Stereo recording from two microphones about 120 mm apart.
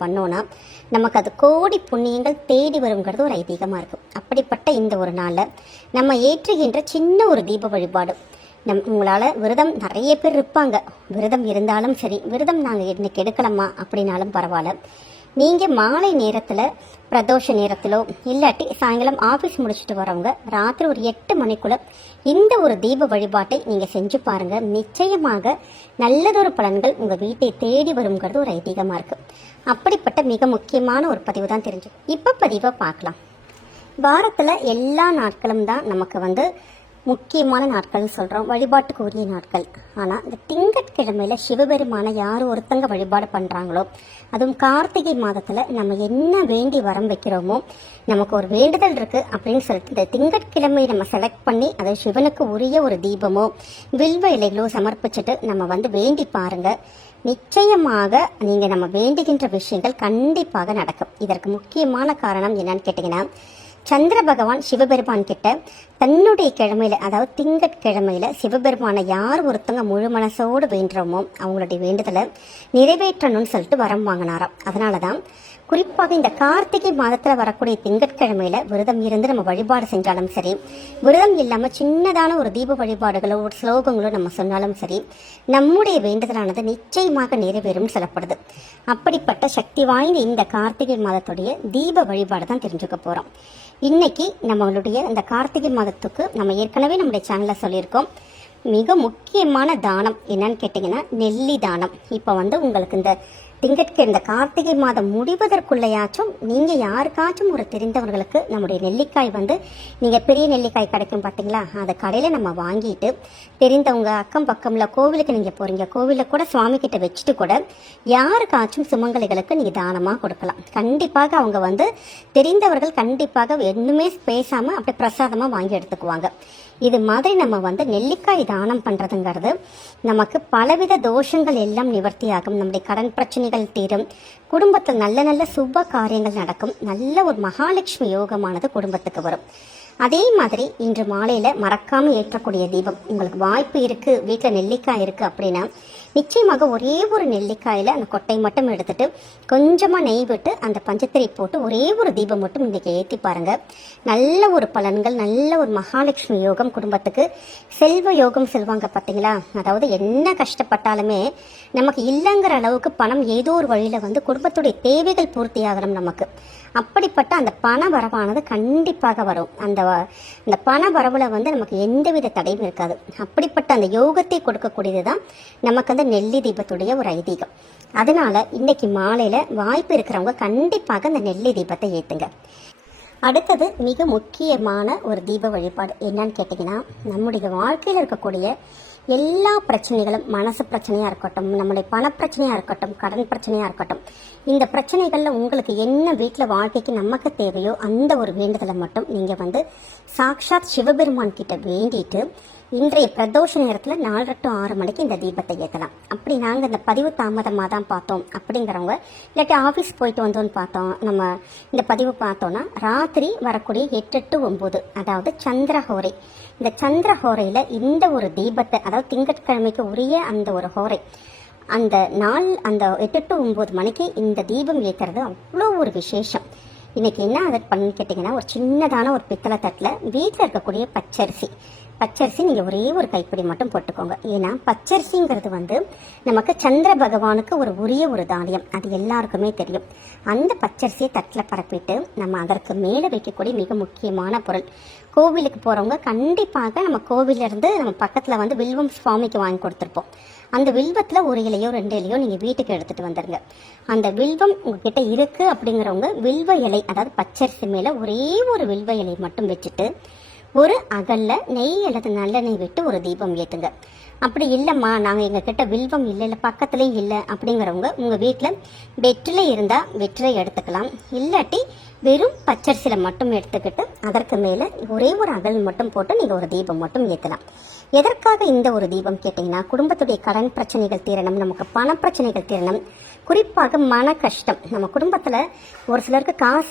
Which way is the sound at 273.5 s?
15° left (ahead or behind).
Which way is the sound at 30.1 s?
Centre (ahead or behind).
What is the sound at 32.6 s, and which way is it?
A woman's voice, 40° right (ahead or behind).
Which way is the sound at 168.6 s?
Centre (ahead or behind).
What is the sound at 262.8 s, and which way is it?
A woman's voice, centre (ahead or behind).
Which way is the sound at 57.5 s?
15° left (ahead or behind).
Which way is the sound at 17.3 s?
40° right (ahead or behind).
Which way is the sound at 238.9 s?
15° left (ahead or behind).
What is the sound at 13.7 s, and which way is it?
A woman's voice, 5° right (ahead or behind).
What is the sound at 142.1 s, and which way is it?
A woman's voice, 15° left (ahead or behind).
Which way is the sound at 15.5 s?
5° right (ahead or behind).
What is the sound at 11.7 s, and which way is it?
A woman's voice, 40° right (ahead or behind).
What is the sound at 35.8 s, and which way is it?
A woman's voice, 5° left (ahead or behind).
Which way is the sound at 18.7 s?
15° right (ahead or behind).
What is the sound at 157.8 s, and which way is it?
A woman's voice, 15° left (ahead or behind).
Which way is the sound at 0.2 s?
Centre (ahead or behind).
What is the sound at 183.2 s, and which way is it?
Speech, 25° left (ahead or behind).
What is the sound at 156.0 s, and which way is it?
A woman's voice, 15° left (ahead or behind).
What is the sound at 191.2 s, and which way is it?
A woman's voice, 20° left (ahead or behind).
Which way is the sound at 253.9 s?
10° left (ahead or behind).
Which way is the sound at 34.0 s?
25° left (ahead or behind).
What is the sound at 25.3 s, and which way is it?
A woman's voice, 15° right (ahead or behind).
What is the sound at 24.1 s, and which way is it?
A woman's voice, 40° right (ahead or behind).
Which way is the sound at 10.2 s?
35° right (ahead or behind).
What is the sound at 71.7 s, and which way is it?
A woman's voice, 5° left (ahead or behind).